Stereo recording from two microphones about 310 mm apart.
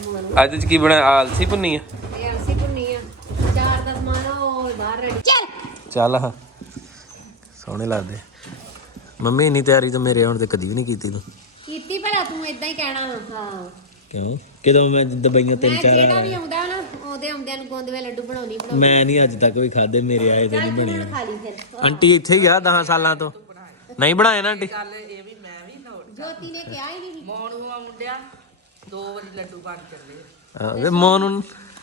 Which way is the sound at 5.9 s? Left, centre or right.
Centre.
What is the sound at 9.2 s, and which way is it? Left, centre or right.
Speech, centre.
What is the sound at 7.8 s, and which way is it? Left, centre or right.
Speech, centre.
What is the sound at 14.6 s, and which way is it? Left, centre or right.
A man's voice, left.